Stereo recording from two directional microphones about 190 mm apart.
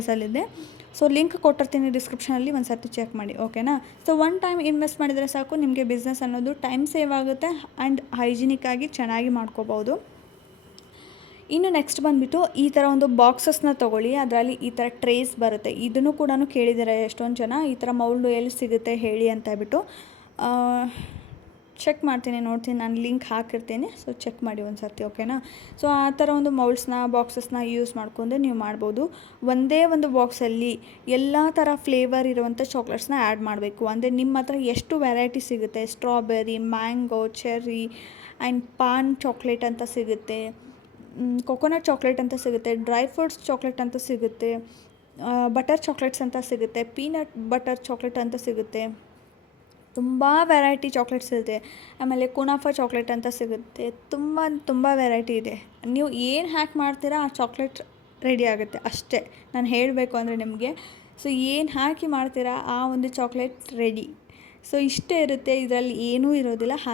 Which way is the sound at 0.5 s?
20° left (ahead or behind).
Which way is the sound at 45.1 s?
35° left (ahead or behind).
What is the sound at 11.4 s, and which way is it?
A woman's voice, 30° left (ahead or behind).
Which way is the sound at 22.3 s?
30° left (ahead or behind).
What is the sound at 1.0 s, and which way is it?
A woman's voice, 35° left (ahead or behind).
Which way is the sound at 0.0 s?
40° left (ahead or behind).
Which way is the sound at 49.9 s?
35° left (ahead or behind).